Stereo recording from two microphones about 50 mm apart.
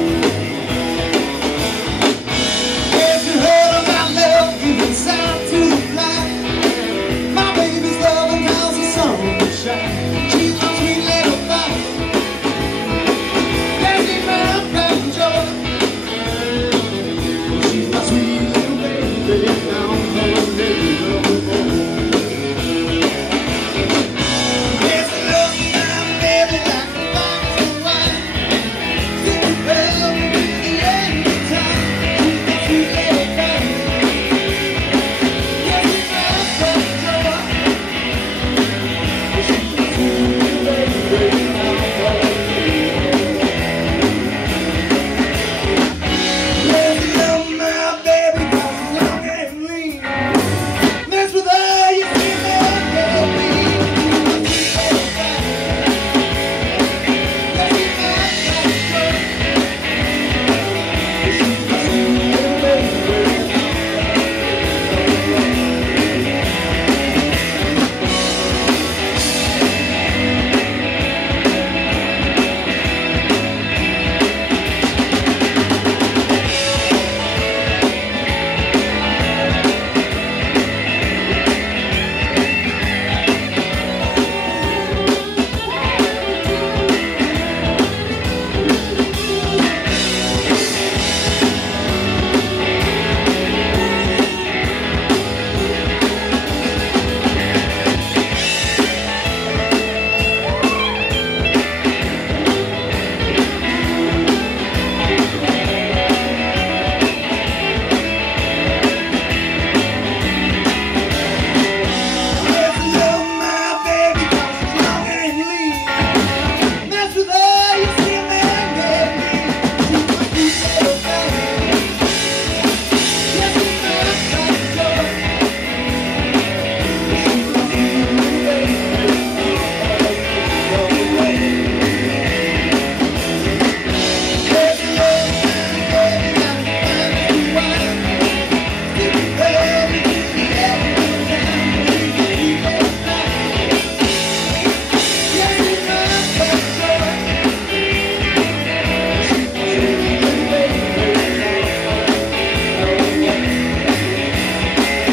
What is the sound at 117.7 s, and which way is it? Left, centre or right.
Music, right.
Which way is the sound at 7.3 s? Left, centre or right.
Right.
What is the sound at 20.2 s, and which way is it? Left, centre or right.
Music, right.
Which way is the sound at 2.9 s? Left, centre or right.
Right.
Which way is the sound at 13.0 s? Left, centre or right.
Centre.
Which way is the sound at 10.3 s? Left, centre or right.
Right.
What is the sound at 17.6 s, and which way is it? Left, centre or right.
Music, right.